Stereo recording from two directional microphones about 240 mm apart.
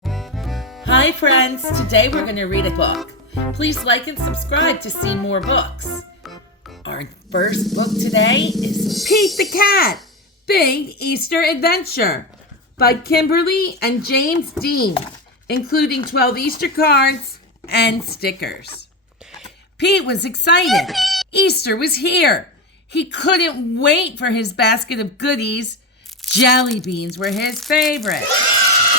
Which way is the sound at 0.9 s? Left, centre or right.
Left.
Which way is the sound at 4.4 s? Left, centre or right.
Left.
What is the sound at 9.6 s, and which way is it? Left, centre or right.
A woman's voice, left.